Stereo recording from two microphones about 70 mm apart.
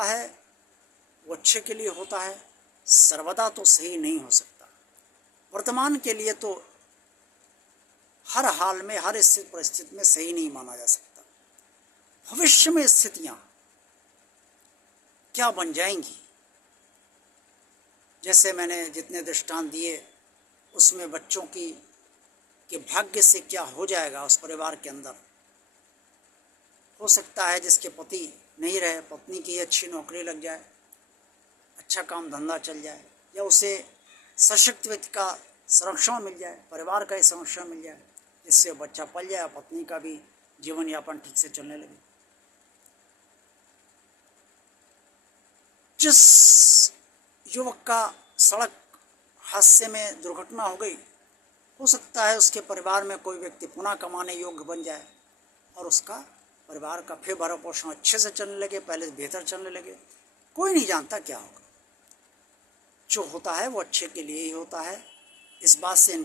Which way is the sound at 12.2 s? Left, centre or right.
Right.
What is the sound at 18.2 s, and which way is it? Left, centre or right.
A man's voice, right.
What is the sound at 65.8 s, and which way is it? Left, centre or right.
Speech, right.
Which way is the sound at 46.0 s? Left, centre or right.
Right.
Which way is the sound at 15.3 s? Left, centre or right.
Right.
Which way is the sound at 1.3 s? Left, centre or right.
Right.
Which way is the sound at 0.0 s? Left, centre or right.
Right.